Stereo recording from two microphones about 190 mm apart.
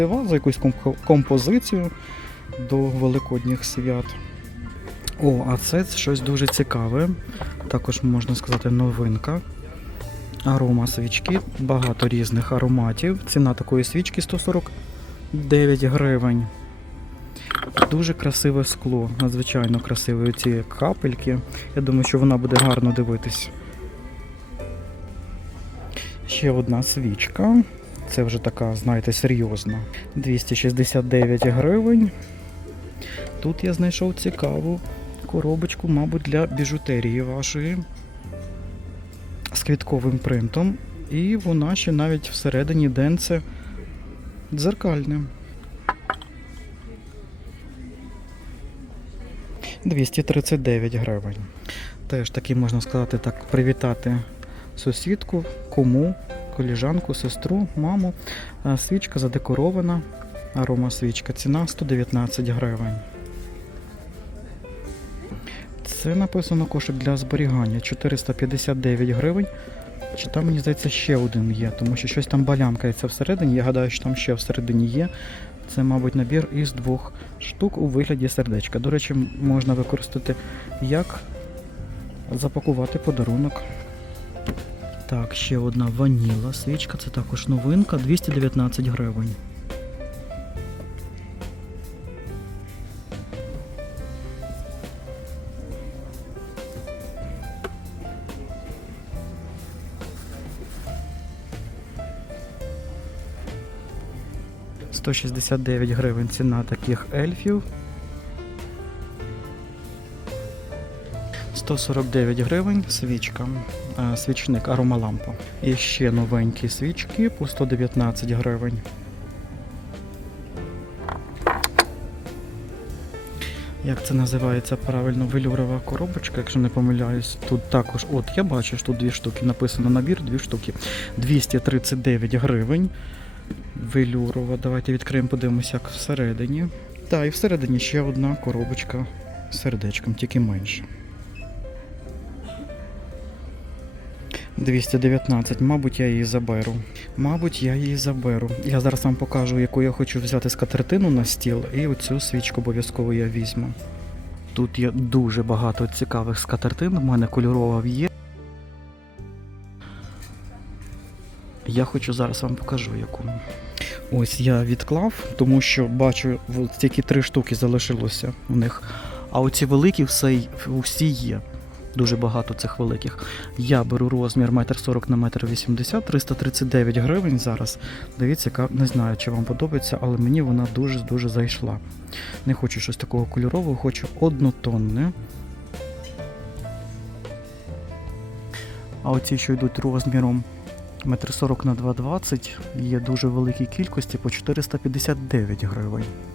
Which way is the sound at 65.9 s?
10° left (ahead or behind).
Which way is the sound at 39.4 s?
5° left (ahead or behind).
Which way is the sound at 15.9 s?
10° left (ahead or behind).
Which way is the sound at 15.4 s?
25° left (ahead or behind).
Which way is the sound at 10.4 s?
15° left (ahead or behind).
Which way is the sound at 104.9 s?
5° left (ahead or behind).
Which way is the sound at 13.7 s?
Centre (ahead or behind).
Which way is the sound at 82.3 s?
10° left (ahead or behind).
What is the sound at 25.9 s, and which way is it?
Speech, 10° left (ahead or behind).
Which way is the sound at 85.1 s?
5° left (ahead or behind).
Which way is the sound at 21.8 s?
10° left (ahead or behind).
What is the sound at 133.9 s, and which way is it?
Speech, 5° left (ahead or behind).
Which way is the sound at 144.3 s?
5° left (ahead or behind).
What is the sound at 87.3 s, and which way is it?
Speech, centre (ahead or behind).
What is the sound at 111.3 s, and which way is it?
Speech, 5° left (ahead or behind).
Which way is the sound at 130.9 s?
5° left (ahead or behind).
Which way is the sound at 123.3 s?
Centre (ahead or behind).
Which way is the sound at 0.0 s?
5° left (ahead or behind).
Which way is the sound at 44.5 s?
5° left (ahead or behind).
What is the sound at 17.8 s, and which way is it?
Speech, 5° left (ahead or behind).